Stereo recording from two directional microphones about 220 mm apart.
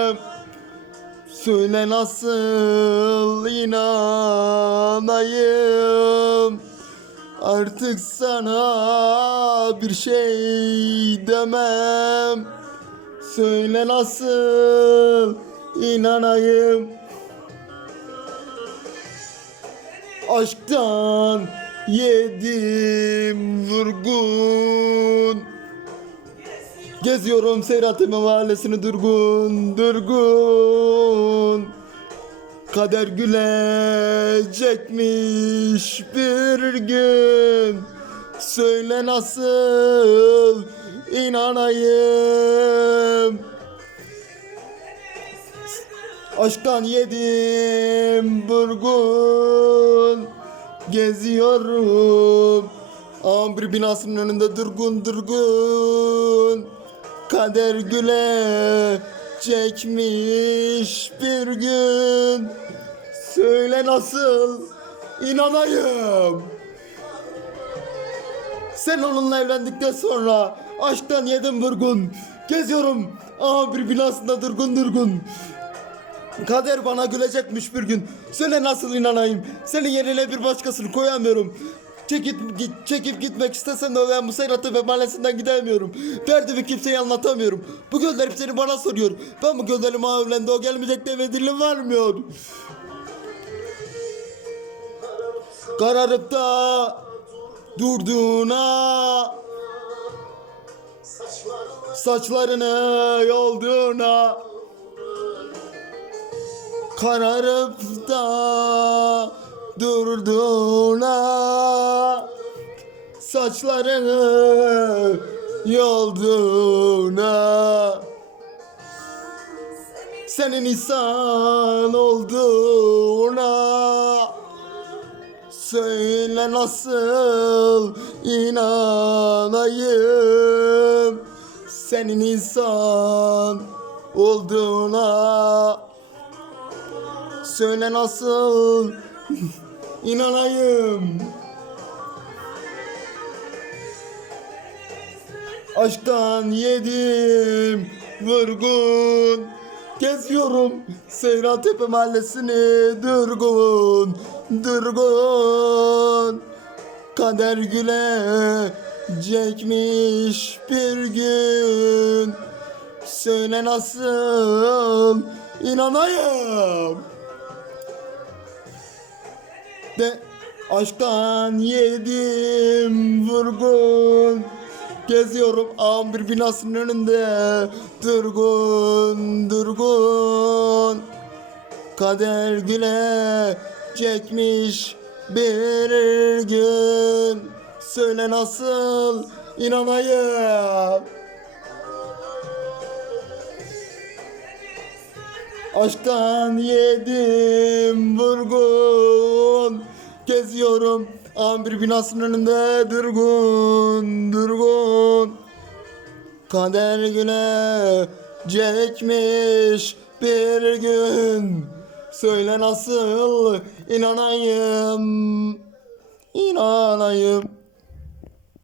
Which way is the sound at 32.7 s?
35° right (ahead or behind).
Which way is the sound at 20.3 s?
20° right (ahead or behind).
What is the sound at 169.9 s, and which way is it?
Music, 25° right (ahead or behind).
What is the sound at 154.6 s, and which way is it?
Music, 15° right (ahead or behind).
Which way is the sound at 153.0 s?
15° right (ahead or behind).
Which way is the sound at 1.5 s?
30° right (ahead or behind).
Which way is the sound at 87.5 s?
25° right (ahead or behind).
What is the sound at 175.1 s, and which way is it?
A man's voice, 30° right (ahead or behind).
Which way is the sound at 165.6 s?
20° right (ahead or behind).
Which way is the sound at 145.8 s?
30° right (ahead or behind).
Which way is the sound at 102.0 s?
25° right (ahead or behind).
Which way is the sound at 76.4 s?
20° right (ahead or behind).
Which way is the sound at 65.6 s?
45° right (ahead or behind).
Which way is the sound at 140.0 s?
30° right (ahead or behind).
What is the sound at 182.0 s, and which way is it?
A man's voice, 25° right (ahead or behind).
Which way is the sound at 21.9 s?
35° right (ahead or behind).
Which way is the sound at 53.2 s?
35° right (ahead or behind).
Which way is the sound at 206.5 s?
25° right (ahead or behind).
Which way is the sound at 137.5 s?
20° right (ahead or behind).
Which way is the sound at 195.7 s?
25° right (ahead or behind).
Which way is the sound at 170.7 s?
30° right (ahead or behind).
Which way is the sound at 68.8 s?
20° right (ahead or behind).